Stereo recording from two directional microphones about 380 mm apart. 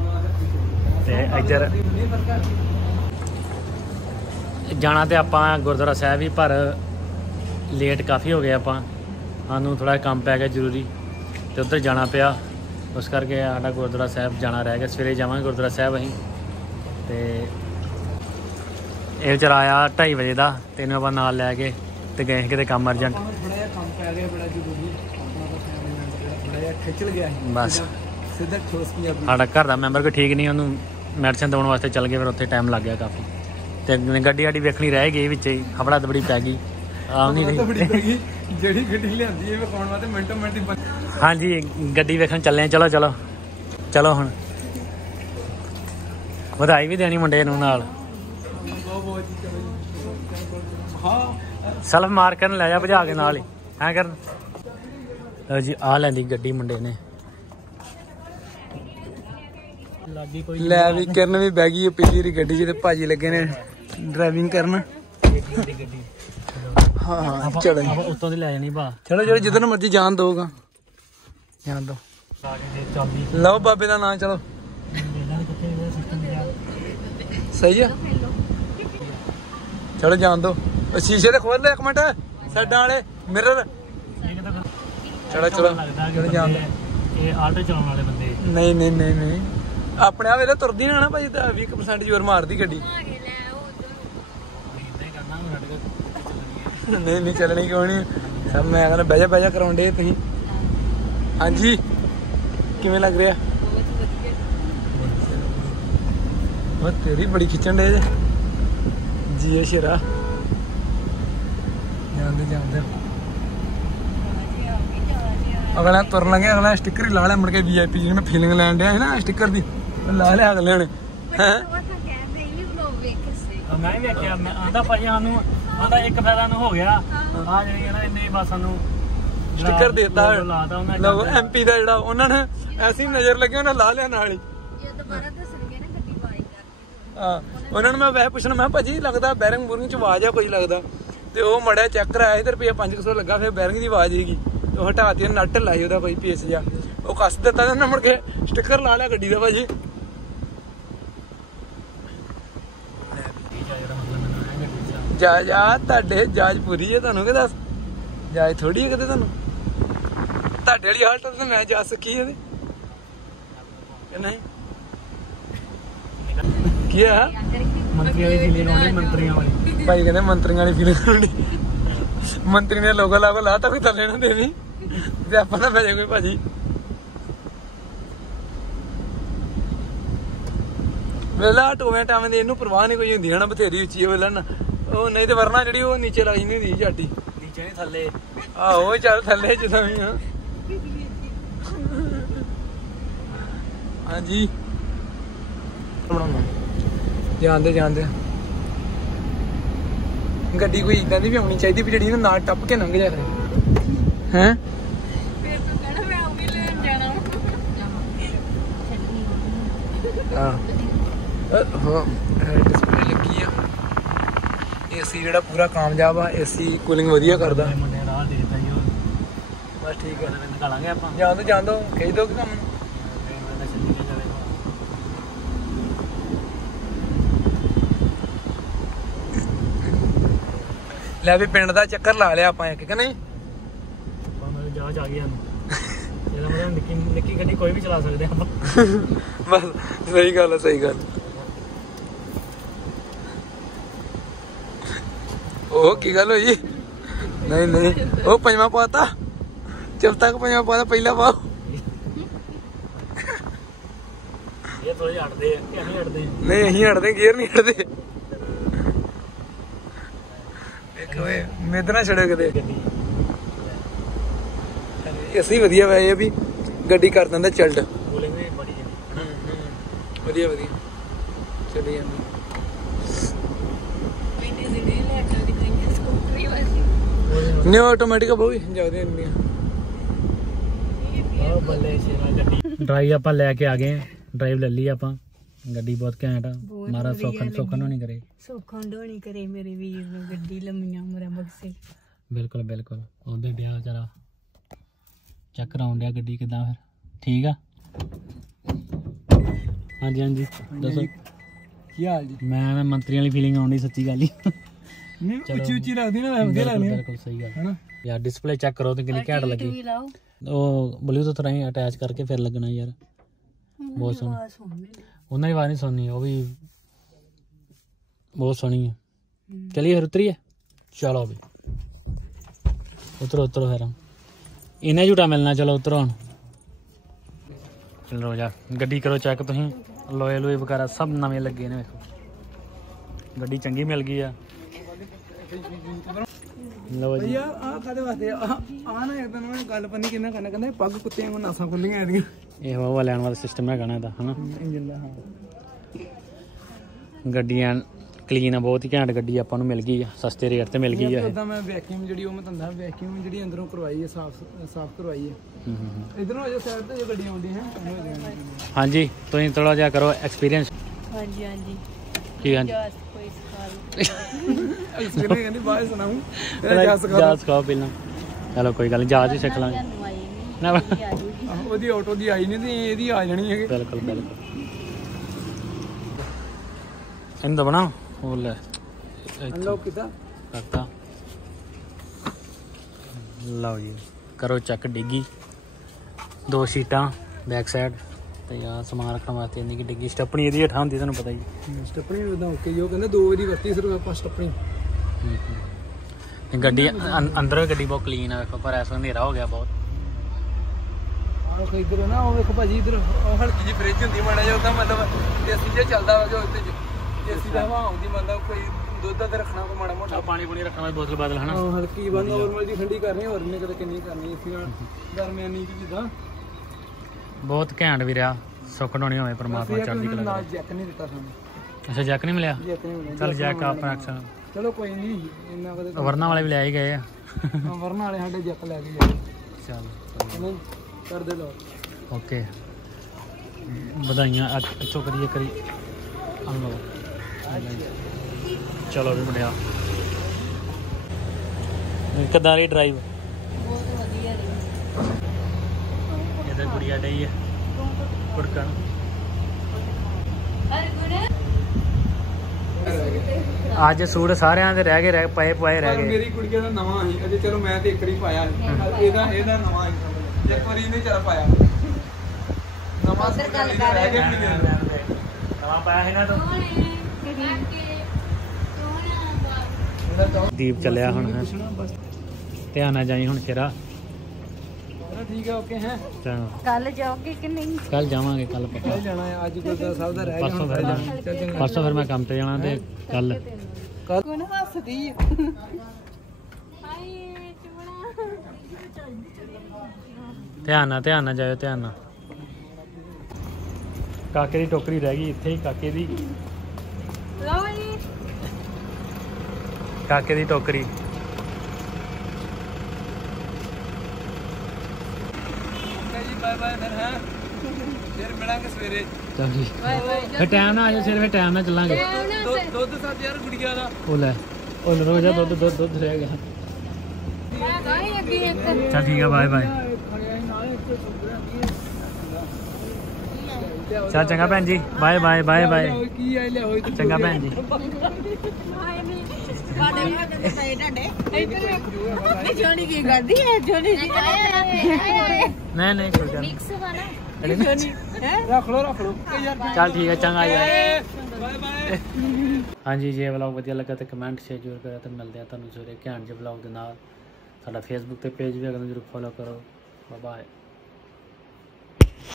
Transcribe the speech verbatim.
ते इधर जाना तो आपां गुरुद्वारा साहब ही, पर लेट काफ़ी हो गए आपां, सानूं थोड़ा काम पै गया जरूरी, तो उधर जाना पिया। उस करके साडा गुरुद्वारा साहब जाना रह गया। सवेरे जावांगे गुरुद्वारा साहब असीं। तो ये बेचारा आया ढाई बजे का, तेन आप नाल लैके तो गए कि काम अर्जेंट बस। साडा घर का मैंबर कोई ठीक नहीं, उन्होंने मैडिसिन दौड़ वास्ते चल गए, फिर उत्थे टाइम लग गया काफ़ी। तो गड्डी साडी वेखनी रह गई, विच हबड़ा दबड़ी पै गई। हाँ जी गड्डी वेखन चले। चलो चलो चलो हुण बधाई भी देनी मुंडे नूं नाल। सैल्फ मार करन लै जा भजा के नाल ही है करन। जी आ लैंदी गड्डी मुंडे ने लै भी करन भी बह गई पिछली वारी गड्डी च, भाजी लगे ने ड्राइविंग करन। हाँ हाँ चलो उत्तों दी लै जानी भा। चलो चलो जिधर मर्जी जान दोगा, जान दो। लो बाबे का नाम। चलो सही है, चलो जान दो। शीशे तो खोल ले एक मिनट, साइड वाले मिरर। चलो चलो चलो जान दो। नहीं नहीं नहीं नहीं अपने आप वेले तुरदी ना भाई, बीस परसेंट जोर मारदी गड्डी। नहीं नहीं चलनी क्यों नहीं, सब मैं कहना बह जा बह जा कराउन डे तुसीं। हाँ जी किवें लग रहा? वो तेरी बड़ी खिंचन डे जी है शेरा। जानते जानते अगला तुर लगे, अगला स्टिकर ही ला लिया मुड़ के। वी आई पी जी मैं फीलिंग लैन दिया ना स्टिकर की, ला लिया अगले ने। मैं भी आख्या आंदा भाई सानू आंदा एक फायदा हो गया, आ जणी है ना इन्ने बस सानू स्टिकर देता लो एमपी का जिहड़ा उन्होंने ऐसी नजर लगी, उन्हें ला लिया नाल ही। हाँ उन्होंने मैं वैसे पुछना मैं भाजी लगता बैरिंग बूरिंग च आवाज है कोई लगता, तो वह मड़ा चेक कराया तो रुपया पाँच सौ लगा, फिर बैरिंग की आवाज हैगी तो हटाती नट लाई वह कोई पीस जा वो कस दिता, उन्हें मुड़ के स्टिकर ला लिया गड्डी का भाजी। जायज आ तुहाडे जायज पूरी है, तुहानू कि दस जायज थोड़ी है किते तुहानू तुहाडे वाली हालत तो मैं जा सकी है नहीं क्या मंत्री वाली फीलिंग आउंदी, मंत्रियों वाली भाई कहंदे मंत्रियों वाली फीलिंग आउंदी। मंत्री ने लोगो लागो लाता कोई थल्ले ना देवी ते आपां ना पै जाए कोई भाजी। वेला टोवे टावे दी इहनू परवाह नहीं कोई हुंदी है ना, बथेरी उच्ची वेला ना ओ नहीं तो वरना जी वो नीचे लाई नहीं हुंदी झाटी नीचे नहीं थल्ले। आहो चल थल्ले जिदा भी। हाँ हाँ जी जानते जानते गड्डी कोई इदा की भी आनी चाहिए भी जी ना टप के लंघ जाए है। हाँ डिस्प्ले लगी है, एसी जो पूरा कामयाब आ, एसी कूलिंग वधिया करदा बस ठीक है। जान दो जान दो कही दो काम लै भी पिंड का चक्कर ला लिया आप एक कि नहीं जांच आ गई निक्की निक्की गड्डी कोई भी चला सकते हैं बस सही गल है सही गल। ओ की गल हुई नहीं नहीं ओ पंजवा पाता जब तक पंजवा पाता पहला पाओ ये थोड़े हटदे हैं कि नहीं हटदे नहीं अहीं हटदे गियर नहीं हटदे मेदना छड़े कदे ऐसी वधिया वा ये भी गड्डी कर दिंदा चिल्ड वधिया वधिया चली जांदी। न्यू ऑटोमेटिक बहुत ज्यादा ड्राइव आप लैके आ गए, ड्राइव ले ली आप गड्डी बहुत घैंट आ, महाराज सौखन सौखन होनी करे सौखन होनी करे मेरे वीर ने गड्डी लम्मियां उमरां बख्शे। बिल्कुल बिल्कुल ओदे ब्याह जरा चेक कराउन दिया गड्डी किदां फिर ठीक आ। हाँ जी हाँ जी दसो की हाल जी। मैं मंत्री वाली फीलिंग आउंदी सच्ची गल ही नहीं उच्ची उच्ची लगदी ना वधिया लगदी बिल्कुल सही गल है ना यार। डिस्प्ले चेक करो तो कितनी घैंट लगी ओ ब्लूटूथ राही अटैच करके फिर लगना यार बहुत सोहनी उन्हां दी आवाज़ नहीं सुननी वो भी बहुत सोहनी है। चलिए फिर उतरिए चलो भी उतरो उतरो फिर इन्हें झूठा मिलना चलो उतरो हम चलो जा गड्डी करो चेक तुसीं लोए लोए वगैरह सब नवे लगे ने वेखो गड्डी चंगी मिल गई है। लो जी आ कादे वास्ते आ ना एक दिन मैं गल पन्नी किन्ना करना कहंदे पग कुत्ते वांगू नासां खुल्लियां एदियां ये वो लैण वाला सिस्टम है कहना है ना इंजन दा। हां गड्डियां क्लीन है बहुत ही घैंट गड्डी आपां नूं मिल गई है सस्ते रेट ते मिल गई है। उदा मैं वैक्यूम जिहड़ी ओ मैं तंदा वैक्यूम जिहड़ी अंदरों करवाई है साफ साफ करवाई है। इधरों जो साइड ते जो गड्डियां आउंदी हैं हां जी तुसीं थोड़ा जिहा करो एक्सपीरियंस। हां जी हां जी की हां कोई सवाल इसलिए कहंदी बाहर सुनाऊं तेरा जा सिखा जा सिखाओ पहला चलो कोई गल नहीं जा जी सीख लांगे ना ओदी ऑटो दी आई नहीं ते एदी आ जानी है बिल्कुल बिल्कुल इन दबना वो ले अनलॉक किदा करता लो जी करो चेक डिग्गी दो सीटां बैक साइड ते यार समान रखने वास्ते इन्नी की डिग्गी स्टपनी इहदी हेठां हुंदी तुहानूं पता ही स्टपनी उदां ओके जो कहंदे दो वारी वरती सिर्फ आपां स्टपनी गड्डी अंदर गड्डी बहुत क्लीन है देखो पर ऐसा अंधेरा हो गया बहुत। आह इधर ना वो देखो भाजी इधर हल्की जी फ्रिज हुंदी माड़ा जिहा उदां मतलब देसी जिहा चलदा वा जो उत्ते देसी दा हवा आउंदी मतलब कोई दुध दा रखना कोई माड़ा मोटा पानी पूनी रखना बोतल बादल है ना हल्की बंद नॉर्मल जी ठंडी करनी और नहीं कदे किन्नी करनी इसी नाल दरमियानी जी जिदा बहुत घैंट भी रहा सुख ढोनी होवे परमात्मा चढ़दी कला ना जैक नहीं दिता सानू। अच्छा जैक नहीं मिलिया जैक नहीं मिलिया चल जैक आप एक्शन चलो कोई नहीं इन्ना कदे वरना वाले भी ले ही गए हां वरना वाले साडे जैक ले गए चल कर दे लो ओके बधाइयां अच्छो करिए करी अनलॉक चलो भी मुंडिया किदां रही ड्राइव बहुत वधिया रही इधर गुड़िया डई है कुड़कन आज सूट सारे दे रह गए रह पाए पाए रह गए मेरी कुड़िया दा नवां ही अजे चलो मैं ते एक वारी पाया एदा एदा नवां ही एक वारी नहीं चल पाया नवां सूट रह गया नवां पाया है ना तो दीप चलिया हुण ध्यान ना जाई हुण शेरा ठीक है ओके हैं कल जाओगे कि नहीं कल जावांगे कल पक्का जाना है आज गुरदा साहब दा रह गया परसों फिर जाना परसों फिर मैं काम ते जाना ते कल कल कोन हसदी हाय चुमड़ा ध्यान ना ध्यान ना जाओ ध्यान ना काके दी टोकरी रह गई इत्थे ही काके दी लो जी काके दी टोकरी बाय बाय फिर है फिर मिलांगे सवेरे चल जी बाय बाय फिर टाइम ना आ जाए फिर टाइम ना चलांगे दूध साथ यार गुड़िया दा ओ ले ओ रो जा दूध दूध दूध रह गया चल ठीक है बाय बाय चल चंगा भैन जी बाय बाय बाय बाय चंगा भैन जी नहीं नहीं रख लो रख लो चल ठीक है चंगा यार हाँ जी जे व्लॉग वधिया लगा तो कमेंट शेयर जरूर करें तो मिलते हैं तुहानूं सवेरे घैंट जे व्लॉग दे नाल साडा फेसबुक ते पेज भी अगर जरूर फॉलो करो बाय।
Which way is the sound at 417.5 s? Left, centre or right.
Centre.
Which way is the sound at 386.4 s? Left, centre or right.
Centre.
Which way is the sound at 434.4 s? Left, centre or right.
Centre.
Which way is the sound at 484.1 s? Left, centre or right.
Centre.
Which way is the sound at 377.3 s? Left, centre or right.
Centre.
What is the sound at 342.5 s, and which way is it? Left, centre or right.
A man's voice, centre.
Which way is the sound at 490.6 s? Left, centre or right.
Centre.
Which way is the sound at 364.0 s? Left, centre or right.
Centre.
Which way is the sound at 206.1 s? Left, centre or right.
Right.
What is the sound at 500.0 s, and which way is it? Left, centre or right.
Speech, centre.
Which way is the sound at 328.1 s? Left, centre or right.
Centre.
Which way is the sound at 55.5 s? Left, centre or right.
Centre.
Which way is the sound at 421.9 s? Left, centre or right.
Centre.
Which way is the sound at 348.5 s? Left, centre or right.
Centre.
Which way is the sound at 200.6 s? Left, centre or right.
Centre.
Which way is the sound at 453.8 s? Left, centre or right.
Centre.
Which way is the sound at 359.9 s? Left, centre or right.
Centre.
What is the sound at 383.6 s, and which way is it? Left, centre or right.
Speech, centre.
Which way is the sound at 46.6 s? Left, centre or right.
Centre.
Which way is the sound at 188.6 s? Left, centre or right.
Centre.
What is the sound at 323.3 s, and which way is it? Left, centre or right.
Speech, centre.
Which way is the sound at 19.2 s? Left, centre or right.
Centre.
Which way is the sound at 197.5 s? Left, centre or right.
Centre.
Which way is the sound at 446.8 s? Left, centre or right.
Centre.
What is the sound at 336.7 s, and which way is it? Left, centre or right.
A man's voice, centre.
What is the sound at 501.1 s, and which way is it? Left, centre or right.
Vehicle, centre.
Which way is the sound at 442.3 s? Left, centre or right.
Centre.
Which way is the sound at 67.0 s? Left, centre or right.
Centre.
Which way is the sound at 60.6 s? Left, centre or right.
Centre.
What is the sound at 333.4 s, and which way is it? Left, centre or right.
A man's voice, centre.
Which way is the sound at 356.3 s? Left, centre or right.
Centre.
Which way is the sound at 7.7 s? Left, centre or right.
Centre.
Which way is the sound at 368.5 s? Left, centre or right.
Centre.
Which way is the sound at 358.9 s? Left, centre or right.
Right.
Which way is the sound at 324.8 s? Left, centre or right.
Centre.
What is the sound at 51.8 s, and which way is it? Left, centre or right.
A man's voice, centre.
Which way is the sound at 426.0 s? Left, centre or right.
Centre.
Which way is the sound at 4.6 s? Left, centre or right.
Centre.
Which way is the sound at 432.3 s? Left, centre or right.
Centre.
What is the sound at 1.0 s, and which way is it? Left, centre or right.
Speech, centre.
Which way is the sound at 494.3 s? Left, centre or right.
Centre.